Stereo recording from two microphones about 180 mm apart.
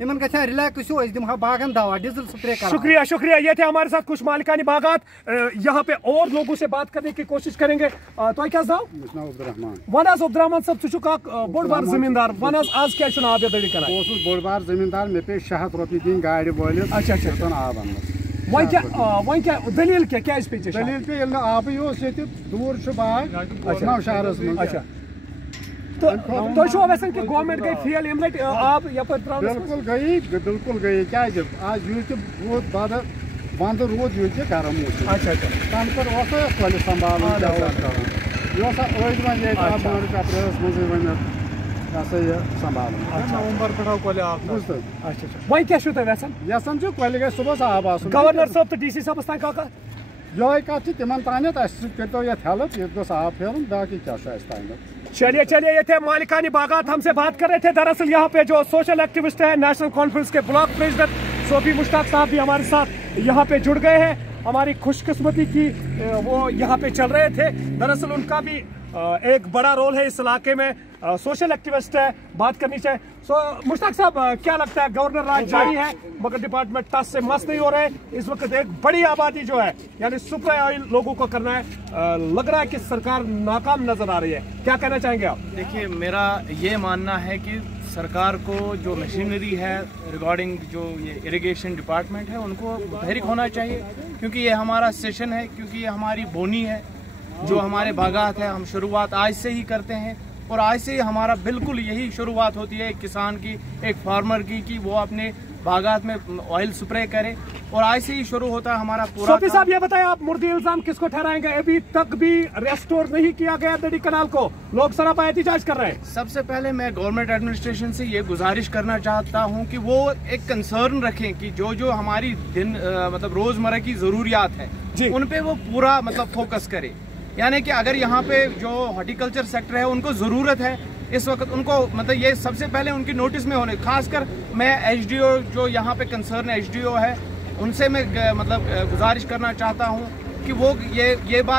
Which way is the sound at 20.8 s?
10° left (ahead or behind).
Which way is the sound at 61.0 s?
40° left (ahead or behind).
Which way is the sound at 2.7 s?
Centre (ahead or behind).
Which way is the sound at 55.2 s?
20° right (ahead or behind).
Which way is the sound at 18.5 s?
15° right (ahead or behind).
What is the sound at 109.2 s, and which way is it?
Speech, 15° right (ahead or behind).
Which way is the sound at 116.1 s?
Centre (ahead or behind).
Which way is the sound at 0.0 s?
25° right (ahead or behind).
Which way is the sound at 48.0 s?
15° right (ahead or behind).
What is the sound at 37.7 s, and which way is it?
Speech, 75° right (ahead or behind).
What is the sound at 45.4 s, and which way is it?
Speech, 10° right (ahead or behind).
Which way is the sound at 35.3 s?
65° right (ahead or behind).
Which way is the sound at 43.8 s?
15° right (ahead or behind).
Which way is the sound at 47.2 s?
5° left (ahead or behind).